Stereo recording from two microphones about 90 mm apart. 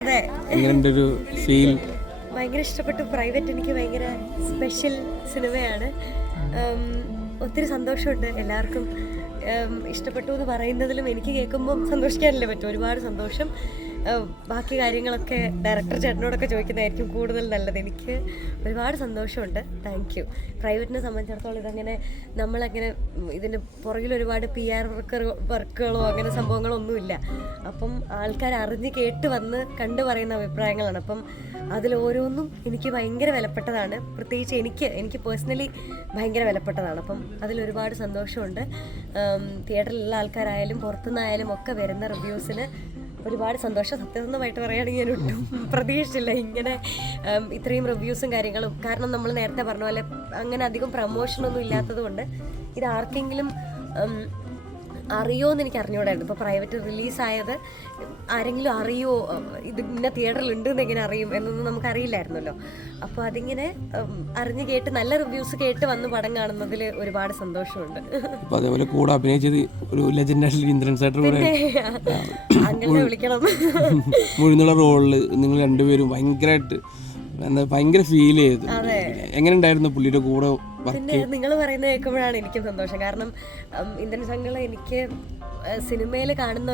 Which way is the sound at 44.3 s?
40° right (ahead or behind).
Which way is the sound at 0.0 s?
40° right (ahead or behind).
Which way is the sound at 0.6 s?
90° left.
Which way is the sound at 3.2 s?
35° right (ahead or behind).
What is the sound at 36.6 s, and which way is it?
Speech, 20° right (ahead or behind).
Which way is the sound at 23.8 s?
30° right (ahead or behind).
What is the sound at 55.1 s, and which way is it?
A woman's voice, 50° right (ahead or behind).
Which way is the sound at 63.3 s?
35° right (ahead or behind).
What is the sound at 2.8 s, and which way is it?
Speech, 15° right (ahead or behind).